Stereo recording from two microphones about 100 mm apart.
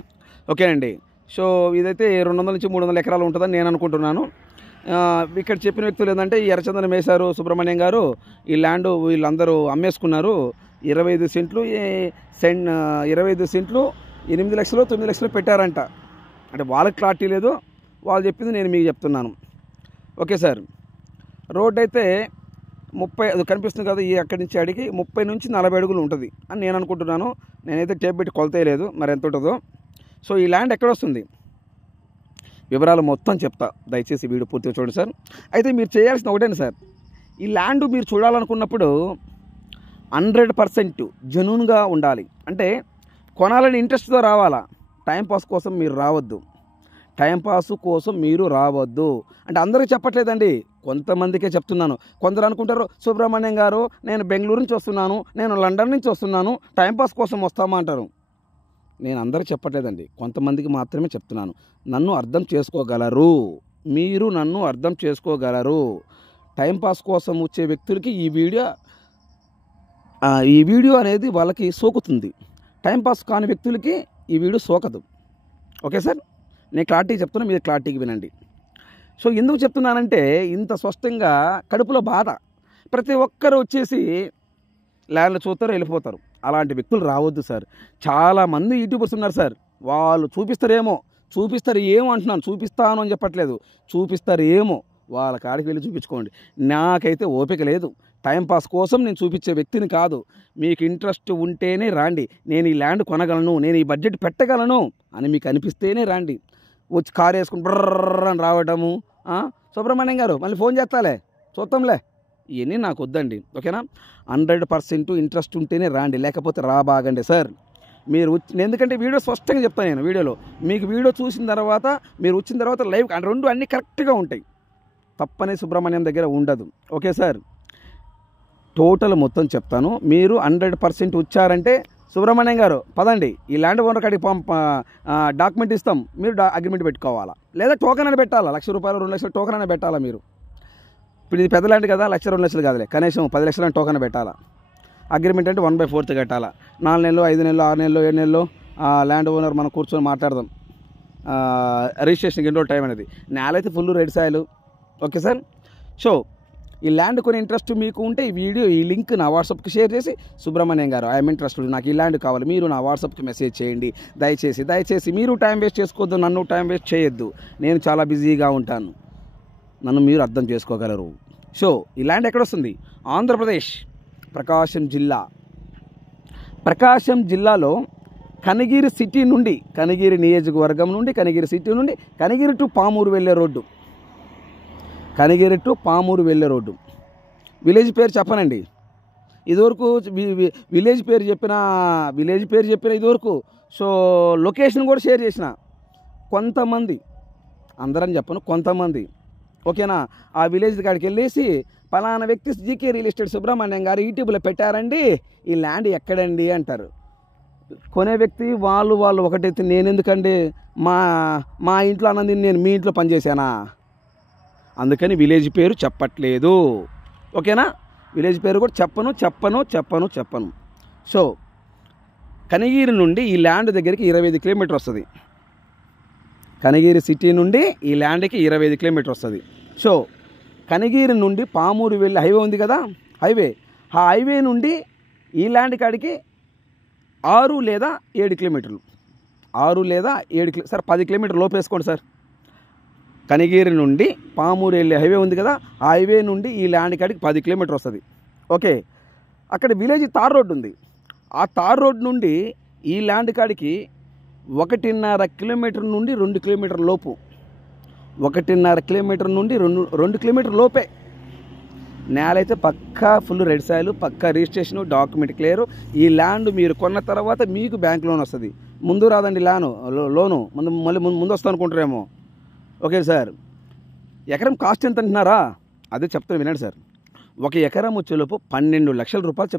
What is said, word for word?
Okay అండి. So ఇదైతే రెండు వందల నుంచి మూడు వందల ఎకరాలు ఉంటుందని నేను అనుకుంటున్నాను. ఇక్కడ చెప్పిన వ్యక్తులు ఏంటంటే ఈ ఎర్రచందనం వేశారు సుబ్రహ్మణ్యం గారు, ఈ ల్యాండ్ వీళ్ళందరూ అమ్మేసుకున్నారు. ఇరవై ఐదు సెంట్లు సెంట్ ఇరవై ఐదు సెంట్లు ఎనిమిది లక్షలు తొమ్మిది లక్షలు పెట్టారంట. అంటే వాళ్ళకి క్లారిటీ లేదు, వాళ్ళు చెప్పింది నేను మీకు చెప్తున్నాను. Okay sir. రోడ్ అయితే ముప్పై అది కనిపిస్తుంది కదా, ఈ అక్కడి నుంచి అడిగి ముప్పై నుంచి నలభై అడుగులు ఉంటుంది అని నేను అనుకుంటున్నాను. నేనైతే టేప్ పెట్టి కొలతేయలేదు, మరి ఎంత ఉంటుందో. సో ఈ ల్యాండ్ ఎక్కడ వస్తుంది వివరాలు మొత్తం చెప్తా, దయచేసి వీడియో పూర్తిగా చూడండి సార్. అయితే మీరు చేయాల్సిన ఒకటేనా సార్, ఈ ల్యాండ్ మీరు చూడాలనుకున్నప్పుడు హండ్రెడ్ పర్సెంట్ జెన్యూన్గా ఉండాలి. అంటే కొనాలని ఇంట్రెస్ట్తో రావాలా, టైంపాస్ కోసం మీరు రావద్దు. టైంపాస్ కోసం మీరు రావద్దు అంటే అందరికీ చెప్పట్లేదండి, కొంతమందికే చెప్తున్నాను. కొందరు అనుకుంటారు సుబ్రహ్మణ్యం గారు నేను బెంగళూరు నుంచి వస్తున్నాను, నేను లండన్ నుంచి వస్తున్నాను, టైంపాస్ కోసం వస్తామా అంటారు. నేను అందరికీ చెప్పట్లేదండి, కొంతమందికి మాత్రమే చెప్తున్నాను. నన్ను అర్థం చేసుకోగలరు, మీరు నన్ను అర్థం చేసుకోగలరు. టైంపాస్ కోసం వచ్చే వ్యక్తులకి ఈ వీడియో ఈ వీడియో అనేది వాళ్ళకి సోకుతుంది. టైంపాస్ కాని వ్యక్తులకి ఈ వీడియో సోకదు. ఓకే సార్, నేను క్లారిటీ చెప్తున్నా, మీరు క్లారిటీకి వినండి. సో ఎందుకు చెప్తున్నానంటే ఇంత స్పష్టంగా కడుపులో బాధ, ప్రతి ఒక్కరు వచ్చేసి ల్యాండ్లు చూస్తారు వెళ్ళిపోతారు. అలాంటి వ్యక్తులు రావద్దు సార్. చాలామంది యూట్యూబర్స్ ఉన్నారు సార్, వాళ్ళు చూపిస్తారేమో చూపిస్తారు ఏమో అంటున్నాను, చూపిస్తాను అని చెప్పట్లేదు, చూపిస్తారు ఏమో, వాళ్ళ కాడికి వెళ్ళి చూపించుకోండి. నాకైతే ఓపిక లేదు, టైంపాస్ కోసం నేను చూపించే వ్యక్తిని కాదు. మీకు ఇంట్రెస్ట్ ఉంటేనే రాండి, నేను ఈ ల్యాండ్ కొనగలను, నేను ఈ బడ్జెట్ పెట్టగలను అని మీకు అనిపిస్తేనే రాండి. వచ్చి కారు వేసుకుని బ్రర్ర అని రావడము, సుబ్రహ్మణ్యం గారు మళ్ళీ ఫోన్ చేస్తాలే చూద్దాంలే, ఇవన్నీ నాకు వద్దండి. ఓకేనా, హండ్రెడ్ పర్సెంట్ ఇంట్రెస్ట్ ఉంటేనే రాండి, లేకపోతే రాబాగండి సార్. మీరు వచ్చి ఎందుకంటే వీడియో స్పష్టంగా చెప్తాను నేను వీడియోలో, మీకు వీడియో చూసిన తర్వాత మీరు వచ్చిన తర్వాత లైవ్ రెండు అన్నీ కరెక్ట్గా ఉంటాయి, తప్పనే సుబ్రహ్మణ్యం దగ్గర ఉండదు. ఓకే సార్, టోటల్ మొత్తం చెప్తాను. మీరు హండ్రెడ్ పర్సెంట్ వచ్చారంటే సుబ్రహ్మణ్యం గారు పదండి ఈ ల్యాండ్ ఓనర్ కాడికి పంప డాక్యుమెంట్ ఇస్తాం, మీరు అగ్రిమెంట్ పెట్టుకోవాలా, లేదా టోకెన్ అని పెట్టాలా, లక్ష రూపాయలు రెండు లక్షల టోకెన్ అని పెట్టాలా. మీరు ఇప్పుడు ఇది పెద్ద ల్యాండ్ కదా, లక్ష రెండు లక్షలు కాదులే, కనీసం పది లక్షల టోకెన్ పెట్టాలా. అగ్రిమెంట్ అంటే వన్ బై ఫోర్త్ కట్టాలా. నాలుగు నెలలు ఐదు నెలలు ఆరు నెలలు ఏడు నెలలు ల్యాండ్ ఓనర్ మనం కూర్చొని మాట్లాడదాం, రిజిస్ట్రేషన్కి ఎన్నో టైం అనేది. నేలైతే full red soil. Okay sir, so ఈ ల్యాండ్ కొని ఇంట్రెస్ట్ మీకు ఉంటే ఈ వీడియో ఈ లింక్ నా వాట్సాప్కి షేర్ చేసి సుబ్రహ్మణ్యం గారు ఐఎమ్ ఇంట్రెస్టెడ్, నాకు ఈ ల్యాండ్ కావాలి, మీరు నా వాట్సాప్కి మెసేజ్ చేయండి. దయచేసి దయచేసి మీరు టైం వేస్ట్ చేసుకోవద్దు, నన్ను టైం వేస్ట్ చేయొద్దు, నేను చాలా బిజీగా ఉంటాను, నన్ను మీరు అర్థం చేసుకోగలరు. సో ఈ ల్యాండ్ ఎక్కడ వస్తుంది, ఆంధ్రప్రదేశ్ ప్రకాశం జిల్లా. ప్రకాశం జిల్లాలో కనిగిరి సిటీ నుండి, కనిగిరి నియోజకవర్గం నుండి, కనిగిరి సిటీ నుండి కనిగిరి టు పామూరు వెళ్ళే రోడ్డు, కనిగిరి టు పామూరు వెళ్ళే రోడ్డు. విలేజ్ పేరు చెప్పనండి, ఇదివరకు విలేజ్ పేరు చెప్పిన విలేజ్ పేరు చెప్పిన ఇదివరకు. సో లొకేషన్ కూడా షేర్ చేసిన కొంతమంది, అందరని చెప్పను కొంతమంది. ఓకేనా, ఆ విలేజ్ కాడికి వెళ్ళేసి పలానా వ్యక్తి జీకే రియల్ ఎస్టేట్ సుబ్రహ్మణ్యం గారు యూట్యూబ్లో పెట్టారండి, ఈ ల్యాండ్ ఎక్కడండి అంటారు. కొనే వ్యక్తి వాళ్ళు వాళ్ళు ఒకటైతే నేను ఎందుకండి, మా మా ఇంట్లో అన్నది నేను మీ ఇంట్లో పనిచేశానా, అందుకని విలేజ్ పేరు చెప్పట్లేదు. ఓకేనా, విలేజ్ పేరు కూడా చెప్పను చెప్పను చెప్పను చెప్పను సో కనిగిరి నుండి ఈ ల్యాండ్ దగ్గరికి ఇరవై ఐదు కిలోమీటర్ వస్తుంది. కనిగిరి సిటీ నుండి ఈ ల్యాండ్కి ఇరవై ఐదు కిలోమీటర్ వస్తుంది. సో కనిగిరి నుండి పామూరు వెళ్ళే హైవే ఉంది కదా, హైవే ఆ హైవే నుండి ఈ ల్యాండ్ కాడికి ఆరు లేదా ఏడు కిలోమీటర్లు, ఆరు లేదా ఏడు కిలో సార్ పది కిలోమీటర్లు లోపు వేసుకోండి సార్. కనిగిరి నుండి పామూరు వెళ్ళే హైవే ఉంది కదా, ఆ హైవే నుండి ఈ ల్యాండ్ కాడికి పది కిలోమీటర్ వస్తుంది. ఓకే, అక్కడ విలేజ్ తార్ రోడ్డు ఉంది, ఆ తార్ రోడ్ నుండి ఈ ల్యాండ్ కాడికి ఒకటిన్నర కిలోమీటర్ నుండి రెండు కిలోమీటర్ లోపు, ఒకటిన్నర కిలోమీటర్ నుండి రెండు రెండు కిలోమీటర్ లోపే. నేల అయితే పక్కా ఫుల్ రెడ్ సాయిల్, పక్కా రిజిస్ట్రేషను, డాక్యుమెంట్ క్లియరు. ఈ ల్యాండ్ మీరు కొన్న తర్వాత మీకు బ్యాంక్ లోన్ వస్తుంది, ముందు రాదండి ల్యాను లోను, ముందు మళ్ళీ ముందు వస్తా అనుకుంటారేమో. ఓకే సార్, ఎకరం కాస్ట్ ఎంత అంటున్నారా, అదే చెప్తాను వినండి సార్. ఒక ఎకరం వచ్చేలోపు పన్నెండు లక్షల రూపాయలు చెప్తాను.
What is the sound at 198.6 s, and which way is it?
Speech, 35° left (ahead or behind).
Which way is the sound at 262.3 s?
30° left (ahead or behind).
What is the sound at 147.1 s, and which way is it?
Speech, 40° left (ahead or behind).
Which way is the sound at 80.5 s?
40° left (ahead or behind).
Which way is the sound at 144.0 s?
35° left (ahead or behind).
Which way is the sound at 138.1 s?
50° left (ahead or behind).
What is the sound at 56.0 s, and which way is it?
Speech, 40° left (ahead or behind).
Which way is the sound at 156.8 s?
40° left (ahead or behind).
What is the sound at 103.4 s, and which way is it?
A man's voice, 35° left (ahead or behind).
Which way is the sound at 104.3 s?
35° left (ahead or behind).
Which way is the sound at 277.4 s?
5° left (ahead or behind).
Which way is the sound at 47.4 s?
30° left (ahead or behind).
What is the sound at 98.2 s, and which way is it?
Speech, 30° left (ahead or behind).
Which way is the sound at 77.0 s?
35° left (ahead or behind).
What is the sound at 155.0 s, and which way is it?
Speech, 50° left (ahead or behind).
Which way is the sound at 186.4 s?
40° left (ahead or behind).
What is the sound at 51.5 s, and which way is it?
Speech, 50° left (ahead or behind).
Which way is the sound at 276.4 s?
30° left (ahead or behind).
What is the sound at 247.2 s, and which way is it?
Speech, 5° left (ahead or behind).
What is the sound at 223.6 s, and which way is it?
Speech, 30° left (ahead or behind).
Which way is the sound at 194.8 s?
40° left (ahead or behind).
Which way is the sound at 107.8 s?
25° left (ahead or behind).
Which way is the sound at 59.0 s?
65° left (ahead or behind).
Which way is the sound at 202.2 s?
45° left (ahead or behind).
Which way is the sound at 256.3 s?
50° left (ahead or behind).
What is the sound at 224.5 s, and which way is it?
A man's voice, 20° left (ahead or behind).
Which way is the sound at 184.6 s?
50° left (ahead or behind).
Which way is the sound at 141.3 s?
25° left (ahead or behind).